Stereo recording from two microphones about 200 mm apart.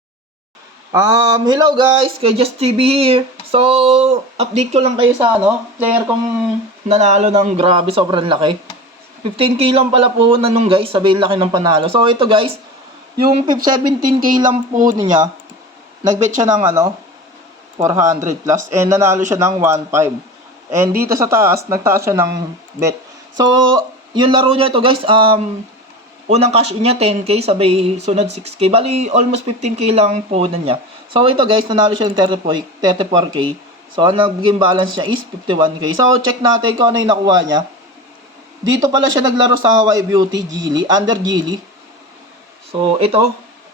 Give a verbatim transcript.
Um, hello guys, kay Just T V here. So, update ko lang kayo sa ano, player kong nanalo ng grabe, sobrang laki. fifteen K lang pala po na nung guys, sabihin laki ng panalo. So, ito guys, yung seventeen K lang po niya, nagbet siya ng ano, four hundred plus, and nanalo siya ng one five. And dito sa taas, nagtaas siya ng bet. So, yung laro niya ito guys, um, unang cash in niya ten K, sabay sunod six K. Bali, almost fifteen K lang po na niya. So, ito guys, nanalo siya ng thirty-four K. So, ang naging balance niya is fifty-one K. So, check natin kung ano yung nakuha niya. Dito pala siya naglaro sa Hawaii Beauty, Geely, under Geely. So, ito,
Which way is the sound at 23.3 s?
20° right (ahead or behind).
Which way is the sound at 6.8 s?
35° right (ahead or behind).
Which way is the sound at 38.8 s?
20° right (ahead or behind).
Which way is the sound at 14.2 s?
45° right (ahead or behind).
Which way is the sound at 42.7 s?
30° right (ahead or behind).